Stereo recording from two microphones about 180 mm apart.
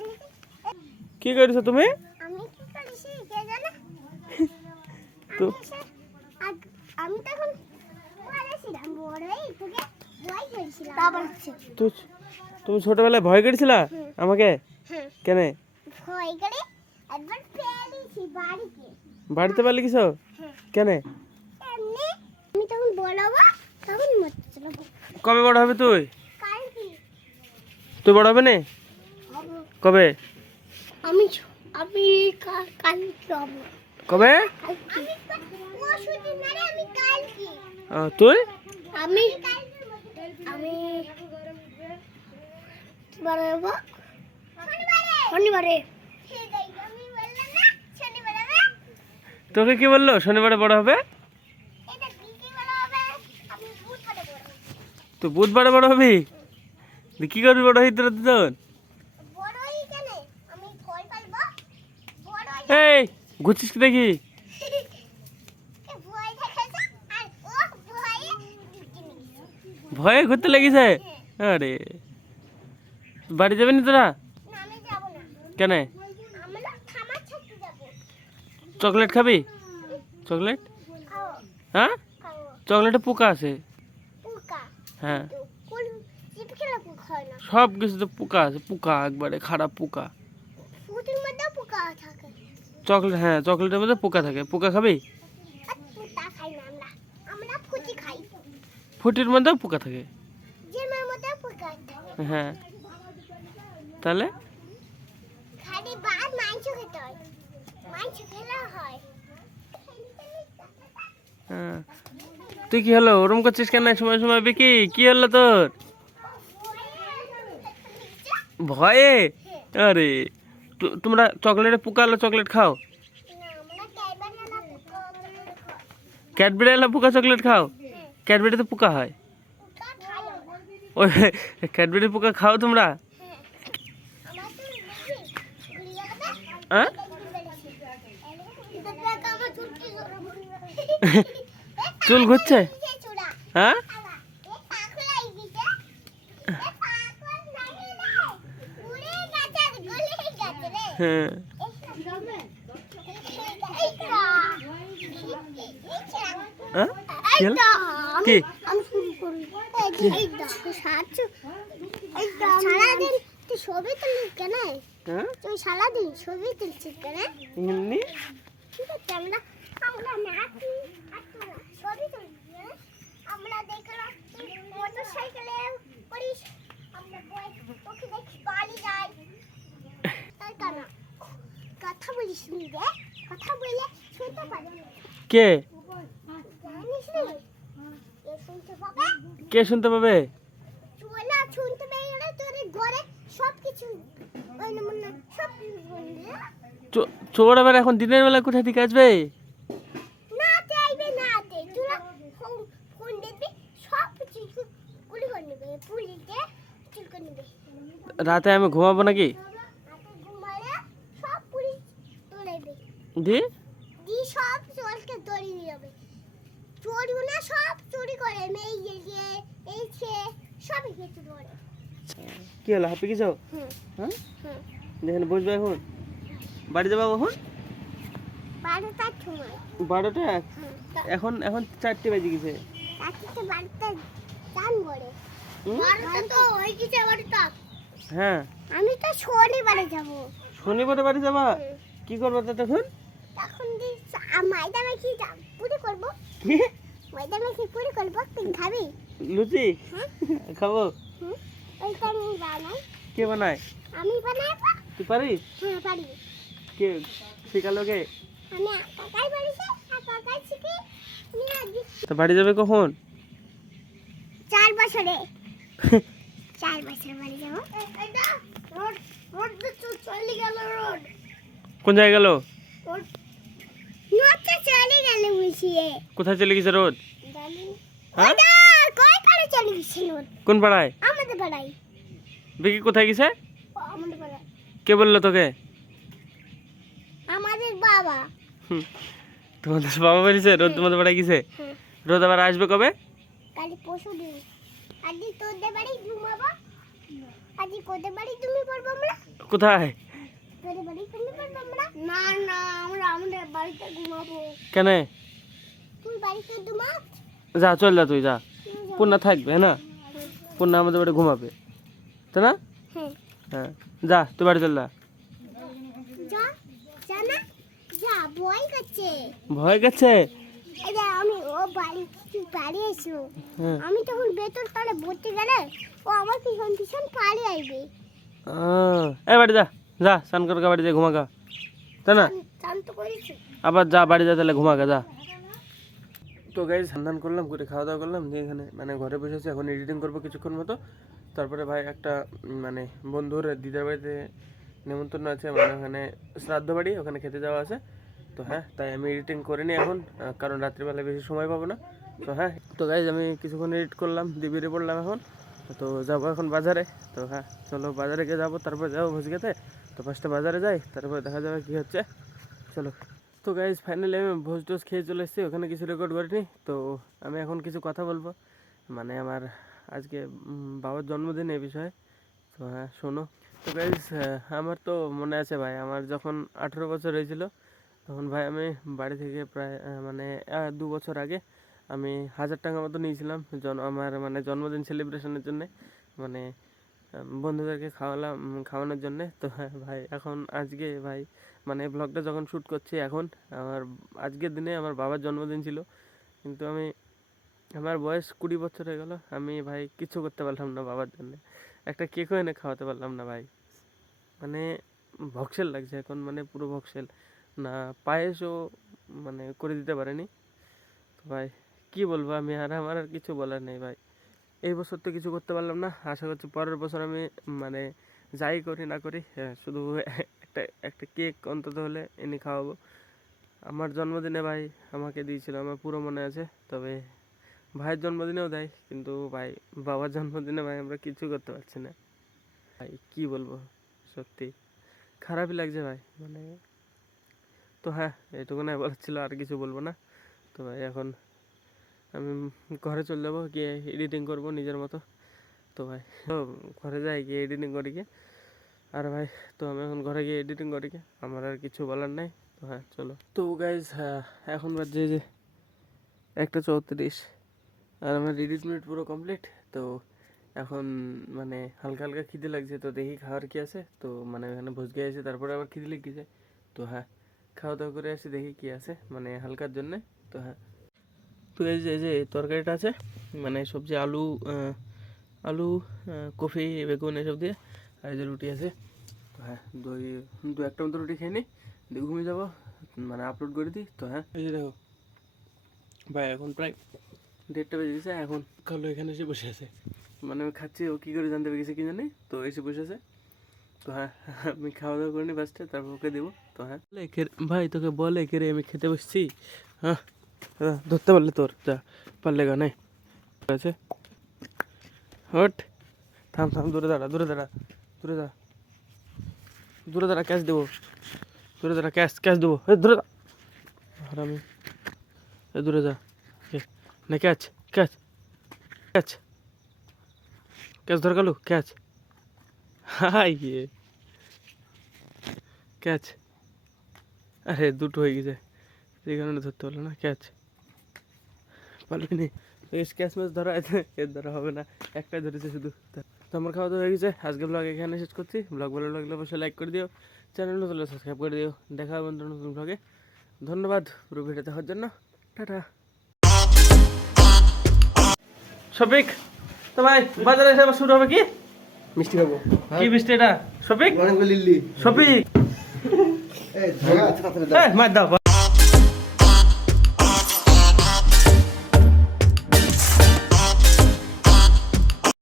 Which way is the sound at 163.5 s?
20° right (ahead or behind).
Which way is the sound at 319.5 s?
35° left (ahead or behind).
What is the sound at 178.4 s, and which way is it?
A child's voice, 10° left (ahead or behind).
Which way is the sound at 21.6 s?
10° right (ahead or behind).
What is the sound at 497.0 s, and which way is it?
Speech, centre (ahead or behind).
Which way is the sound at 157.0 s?
5° left (ahead or behind).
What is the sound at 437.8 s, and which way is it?
Speech, 15° left (ahead or behind).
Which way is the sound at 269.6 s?
35° left (ahead or behind).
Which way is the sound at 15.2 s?
15° left (ahead or behind).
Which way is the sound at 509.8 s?
10° left (ahead or behind).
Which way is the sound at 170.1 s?
Centre (ahead or behind).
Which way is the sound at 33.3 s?
10° left (ahead or behind).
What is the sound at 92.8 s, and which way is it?
A child's voice, centre (ahead or behind).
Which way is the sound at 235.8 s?
50° right (ahead or behind).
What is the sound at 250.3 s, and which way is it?
Speech, 5° left (ahead or behind).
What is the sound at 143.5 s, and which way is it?
Speech, 5° left (ahead or behind).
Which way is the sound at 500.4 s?
15° right (ahead or behind).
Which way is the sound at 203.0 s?
10° left (ahead or behind).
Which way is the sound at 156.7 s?
15° left (ahead or behind).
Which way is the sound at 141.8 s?
15° left (ahead or behind).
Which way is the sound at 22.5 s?
Centre (ahead or behind).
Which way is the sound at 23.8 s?
55° left (ahead or behind).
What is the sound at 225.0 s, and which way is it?
A child's voice, 5° right (ahead or behind).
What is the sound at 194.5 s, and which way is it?
A child's voice, 15° right (ahead or behind).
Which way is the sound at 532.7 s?
25° left (ahead or behind).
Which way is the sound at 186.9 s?
10° left (ahead or behind).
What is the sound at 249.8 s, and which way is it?
A child's voice, 15° right (ahead or behind).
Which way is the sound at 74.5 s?
10° right (ahead or behind).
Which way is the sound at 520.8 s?
Centre (ahead or behind).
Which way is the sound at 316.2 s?
65° left (ahead or behind).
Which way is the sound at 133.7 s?
15° left (ahead or behind).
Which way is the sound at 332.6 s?
10° right (ahead or behind).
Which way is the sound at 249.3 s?
Centre (ahead or behind).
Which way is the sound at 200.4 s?
15° left (ahead or behind).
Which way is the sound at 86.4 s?
Centre (ahead or behind).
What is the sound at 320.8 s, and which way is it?
A child's voice, 15° left (ahead or behind).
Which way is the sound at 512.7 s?
15° left (ahead or behind).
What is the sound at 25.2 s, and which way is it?
Speech, 15° left (ahead or behind).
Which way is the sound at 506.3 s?
15° left (ahead or behind).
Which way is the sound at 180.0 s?
5° left (ahead or behind).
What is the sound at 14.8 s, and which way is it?
Speech, centre (ahead or behind).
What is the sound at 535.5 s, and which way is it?
Speech, 15° left (ahead or behind).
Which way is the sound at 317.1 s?
70° left (ahead or behind).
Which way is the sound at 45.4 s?
40° left (ahead or behind).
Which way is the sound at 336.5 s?
10° right (ahead or behind).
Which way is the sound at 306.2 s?
30° left (ahead or behind).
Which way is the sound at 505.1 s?
Centre (ahead or behind).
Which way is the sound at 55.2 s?
10° left (ahead or behind).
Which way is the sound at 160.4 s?
35° left (ahead or behind).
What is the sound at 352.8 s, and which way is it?
Speech, 20° right (ahead or behind).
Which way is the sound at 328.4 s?
20° left (ahead or behind).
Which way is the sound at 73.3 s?
10° left (ahead or behind).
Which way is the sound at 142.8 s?
5° right (ahead or behind).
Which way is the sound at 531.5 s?
5° right (ahead or behind).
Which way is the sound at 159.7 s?
15° left (ahead or behind).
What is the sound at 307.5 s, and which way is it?
A child's voice, 10° left (ahead or behind).